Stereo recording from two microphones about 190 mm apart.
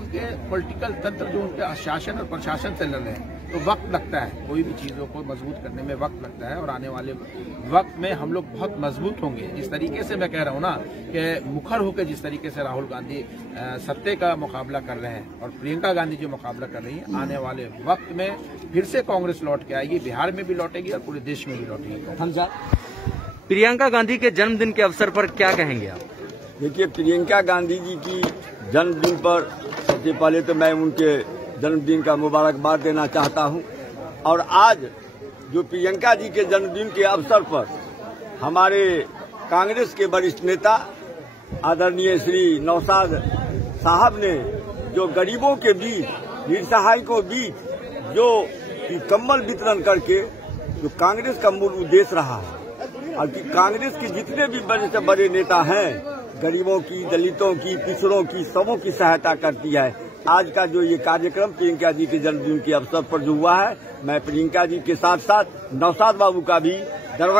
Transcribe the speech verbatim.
Political तंत्र जो उनके शासन और प्रशासन से लड़ रहे हैं, तो वक्त लगता है, कोई भी चीज़ों को मजबूत करने में वक्त लगता है और आने वाले वक्त में हम लोग बहुत मजबूत होंगे। जिस तरीके से मैं कह रहा हूँ ना कि मुखर होकर जिस तरीके से राहुल गांधी सत्ते का मुकाबला कर रहे हैं और प्रियंका गांधी जो मुकाबला कर रही है, आने वाले वक्त में फिर से कांग्रेस लौट के आएगी, बिहार में भी लौटेगी और पूरे देश में भी लौटेगी। हमजा, प्रियंका गांधी के जन्मदिन के अवसर पर क्या कहेंगे आप? देखिए, प्रियंका गांधी जी की जन्मदिन पर सबसे पहले तो मैं उनके जन्मदिन का मुबारकबाद देना चाहता हूं। और आज जो प्रियंका जी के जन्मदिन के अवसर पर हमारे कांग्रेस के वरिष्ठ नेता आदरणीय श्री नौशाद साहब ने जो गरीबों के बीच, निसहायों के बीच जो कम्बल वितरण करके जो कांग्रेस का मूल उद्देश्य रहा है, और कि कांग्रेस के जितने भी बड़े से बड़े नेता हैं, गरीबों की, दलितों की, पिछड़ों की, सबों की सहायता करती है। आज का जो ये कार्यक्रम प्रियंका जी के जन्मदिन के अवसर पर जो हुआ है, मैं प्रियंका जी के साथ साथ नौशाद बाबू का भी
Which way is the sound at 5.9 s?
Centre (ahead or behind).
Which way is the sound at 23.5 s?
Centre (ahead or behind).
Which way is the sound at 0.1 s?
Centre (ahead or behind).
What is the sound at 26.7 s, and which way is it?
A man's voice, 10° left (ahead or behind).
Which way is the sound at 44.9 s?
10° left (ahead or behind).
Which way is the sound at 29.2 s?
5° left (ahead or behind).